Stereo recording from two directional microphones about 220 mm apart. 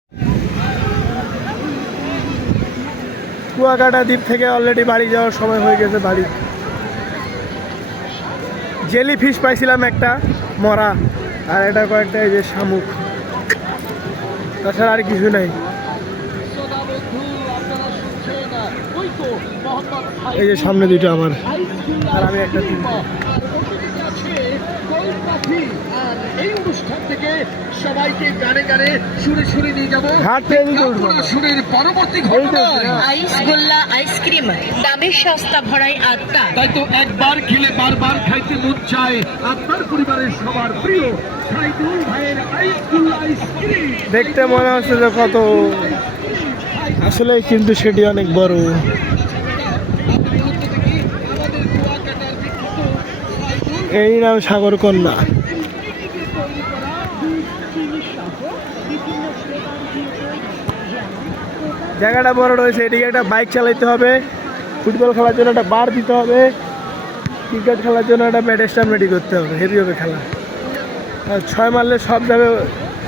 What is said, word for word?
কুয়াকাটা দ্বীপ থেকে অলরেডি বাড়ি যাওয়ার সময় হয়ে গেছে। বাড়ি জেলি ফিশ পাইছিলাম একটা মরা, আর এটা কয়েকটা এই যে শামুক, তাছাড়া আর কিছু নাই। এই যে সামনে দুইটা আমার, আর আমি একটা সবাইকে গানে গানে সুরে সুরে নিয়ে যাবো সুরের পরবর্তী ঘটনা। আইস গোল্লা আইসক্রিম দামের সস্তা ভরাই আত্মা, তাই তো একবার খেলে বারবার খাইতে মন চায় আপনার পরিবারের সবার প্রিয় সাইদুল ভাইয়ের আইস গোল্লা আইসক্রিম। দেখতে মনে হচ্ছে যে কত, আসলে কিন্তু সেটি অনেক বড়। এই নাম সাগর কন্যা। জায়গাটা বড় রয়েছে, এদিকে একটা বাইক চালাইতে হবে, ফুটবল খেলার জন্য একটা বার দিতে হবে, ক্রিকেট খেলার জন্য একটা ব্যাট স্ট্যান্ড রেডি করতে হবে, হেভি হবে খেলা। ছয় মারলে সব যাবে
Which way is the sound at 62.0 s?
10° left (ahead or behind).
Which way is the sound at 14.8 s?
10° left (ahead or behind).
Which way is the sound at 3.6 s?
15° left (ahead or behind).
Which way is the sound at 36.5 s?
25° left (ahead or behind).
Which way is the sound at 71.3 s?
15° left (ahead or behind).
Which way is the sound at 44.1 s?
5° left (ahead or behind).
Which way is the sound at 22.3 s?
15° left (ahead or behind).